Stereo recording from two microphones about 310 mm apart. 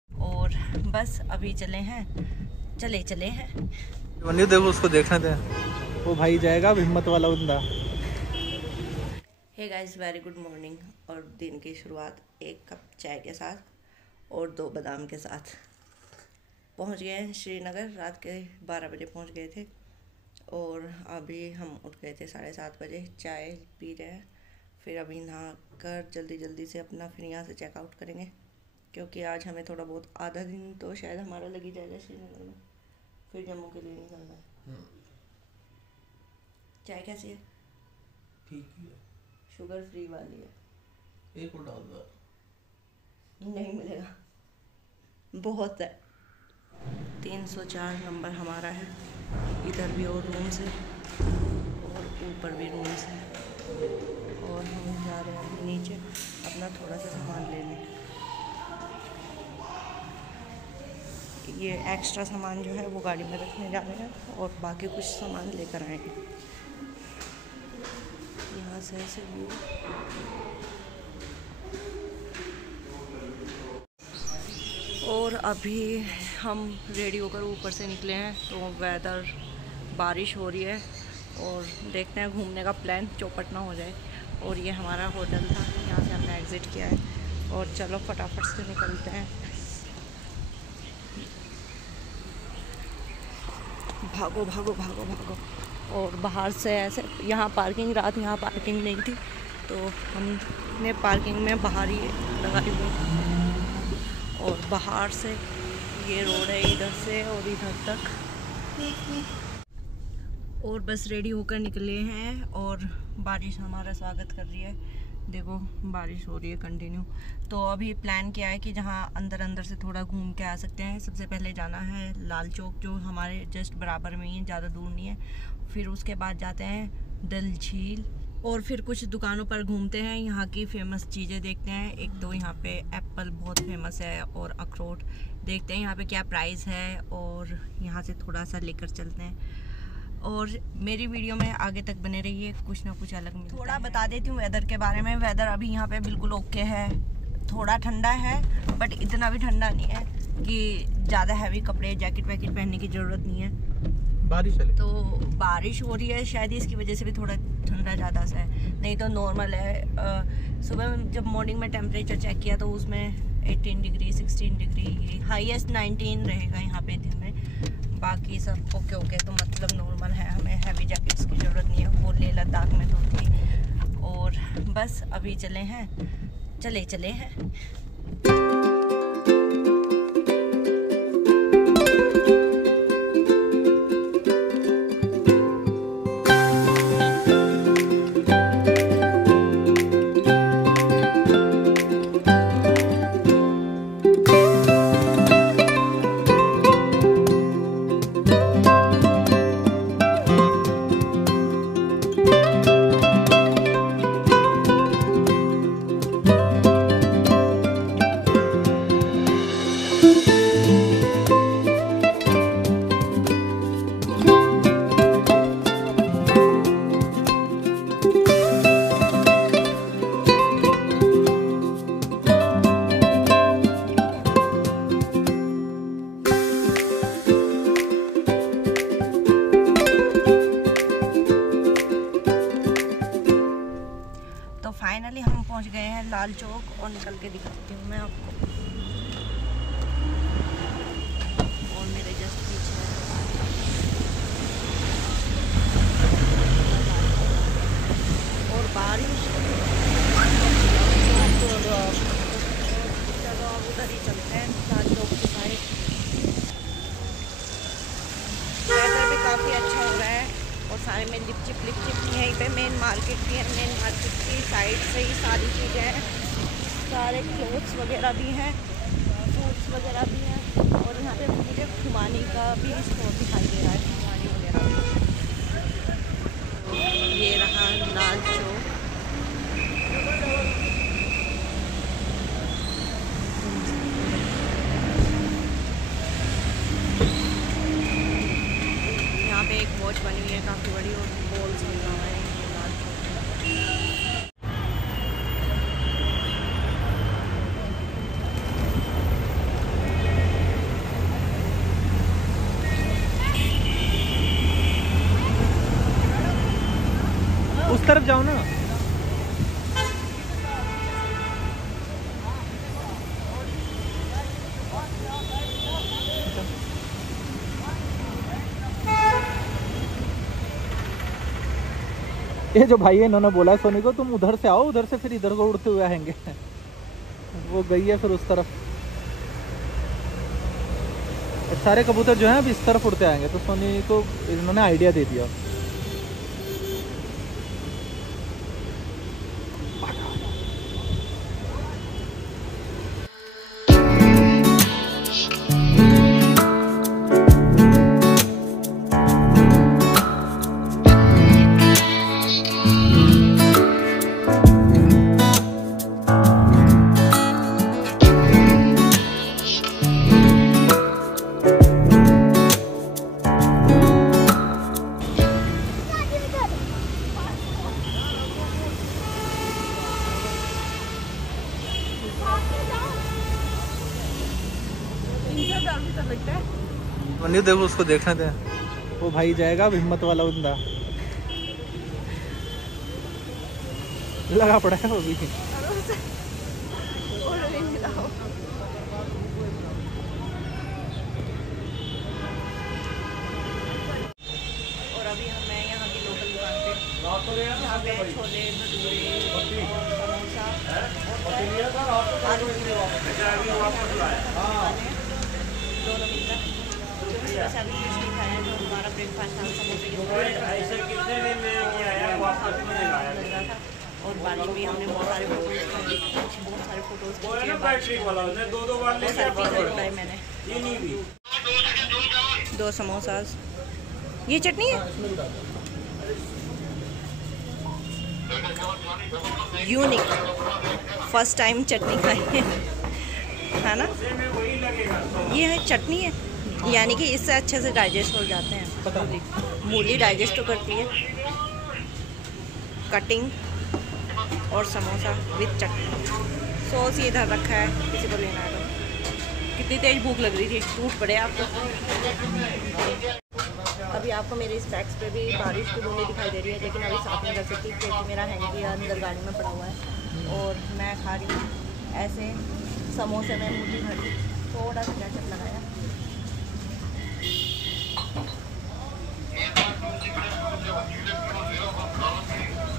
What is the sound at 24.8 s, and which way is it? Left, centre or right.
A woman's voice, centre.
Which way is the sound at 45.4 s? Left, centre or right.
Centre.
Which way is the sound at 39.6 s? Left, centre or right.
Right.